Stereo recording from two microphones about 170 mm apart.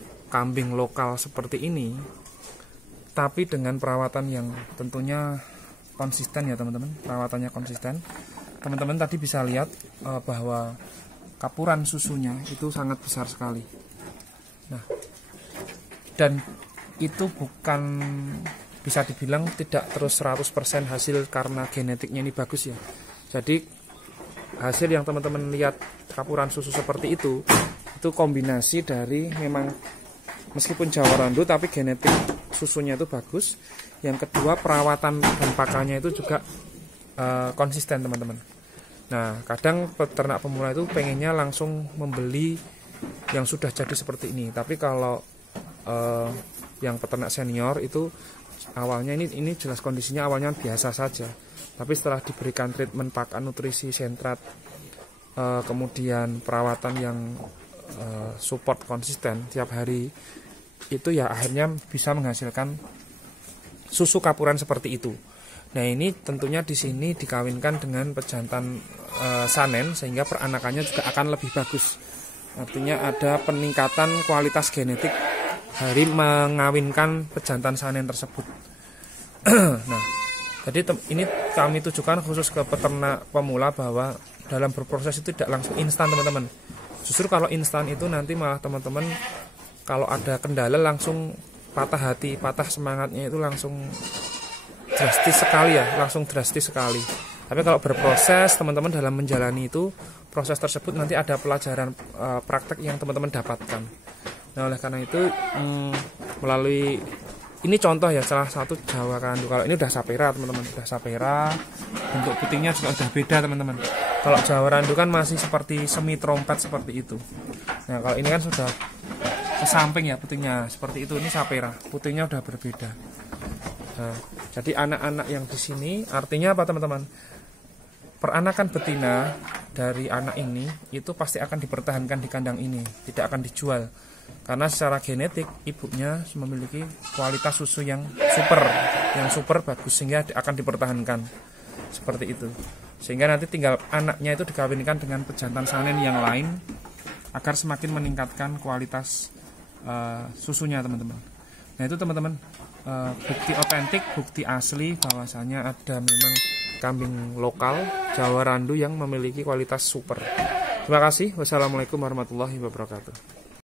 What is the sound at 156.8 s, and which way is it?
Speech, 15° left (ahead or behind).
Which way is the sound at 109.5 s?
20° left (ahead or behind).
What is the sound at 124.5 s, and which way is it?
Speech, 10° left (ahead or behind).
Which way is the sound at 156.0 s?
Centre (ahead or behind).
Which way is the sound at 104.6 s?
15° left (ahead or behind).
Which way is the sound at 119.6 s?
Centre (ahead or behind).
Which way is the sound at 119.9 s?
20° left (ahead or behind).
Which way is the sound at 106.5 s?
10° left (ahead or behind).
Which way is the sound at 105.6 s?
20° left (ahead or behind).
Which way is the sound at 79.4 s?
Centre (ahead or behind).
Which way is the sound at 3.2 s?
5° left (ahead or behind).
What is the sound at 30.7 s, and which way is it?
Speech, 5° left (ahead or behind).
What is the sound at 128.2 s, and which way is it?
Speech, 5° left (ahead or behind).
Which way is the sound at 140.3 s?
5° left (ahead or behind).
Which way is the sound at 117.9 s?
15° left (ahead or behind).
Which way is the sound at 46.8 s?
5° left (ahead or behind).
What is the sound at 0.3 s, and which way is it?
Speech, 5° left (ahead or behind).